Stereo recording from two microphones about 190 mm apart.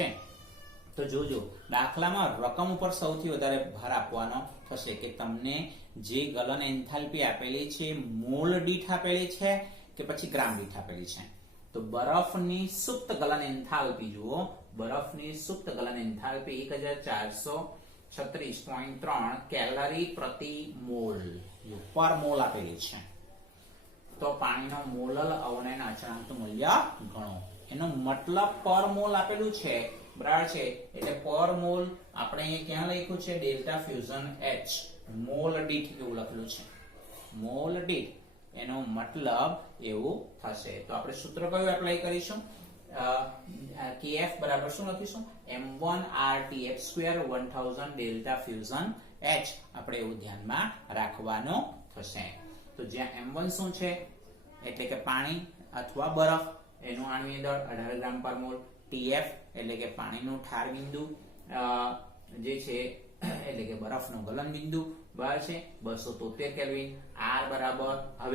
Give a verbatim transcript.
તો જોજો દાખલામાં રકમ ઉપર સૌથી વધારે ભાર આપવાનો થશે કે તમને જે ગલન એન્થાલ્પી આપેલી છે મોલ દીઠ આપેલી છે કે પછી ગ્રામ દીઠ આપેલી છે. તો બરફની સુપ્ત ગલન એન્થાલ્પી જુઓ, બરફની સુપ્ત ગલન એન્થાલ્પી એક હજાર ચારસો છત્રીસ પોઈન્ટ ત્રણ કેલરી પ્રતિ મોલ પર મોલ આપેલી છે. તો પાણીનો મોલલ અવનયન અચળાંકનું મૂલ્ય ગણો. એનો મતલબ પર મોલ આપેલું છે બરાબર છે, એટલે પર મોલ આપણે અહીંયા ક્યાં લખ્યું છે ડેલ્ટા ફ્યુઝન એચ મોલ દીઠ એવું લખેલું છે, મોલ દીઠ એનો મતલબ એવું થશે. તો આપણે સૂત્ર કયું એપ્લાય કરીશું, કેએફ બરાબર શું લખીશું એમ one R T F square one thousand delta fusion H આપણે એવું ધ્યાનમાં રાખવાનું થશે. તો જ્યાં એમ વન શું છે એટલે કે પાણી અથવા બરફ એનું આણ્વીય દળ અઢાર ગ્રામ પર મોલ, ટીએફ એટલે કે પાણીનું ઠાર બિંદુ જે છે એટલે કે બરફનો ગલન બિંદુ બરાબર છે બસો તોતેર કેલ્વિન, આર બરાબર હવે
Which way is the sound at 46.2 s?
20° right (ahead or behind).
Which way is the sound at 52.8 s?
15° right (ahead or behind).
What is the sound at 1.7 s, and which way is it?
Speech, 25° right (ahead or behind).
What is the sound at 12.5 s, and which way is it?
A woman's voice, 15° right (ahead or behind).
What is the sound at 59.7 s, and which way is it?
Speech, 15° right (ahead or behind).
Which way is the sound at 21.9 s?
25° right (ahead or behind).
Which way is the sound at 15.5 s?
15° right (ahead or behind).